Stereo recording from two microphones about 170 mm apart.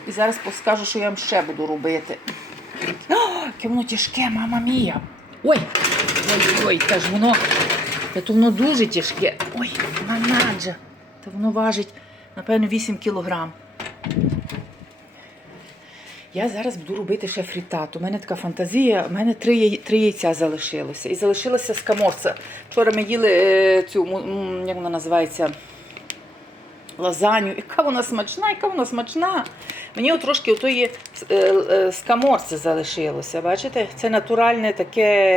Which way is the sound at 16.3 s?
5° right (ahead or behind).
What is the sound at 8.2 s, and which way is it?
Speech, 25° right (ahead or behind).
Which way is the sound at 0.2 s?
10° right (ahead or behind).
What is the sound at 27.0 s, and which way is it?
Speech, 5° right (ahead or behind).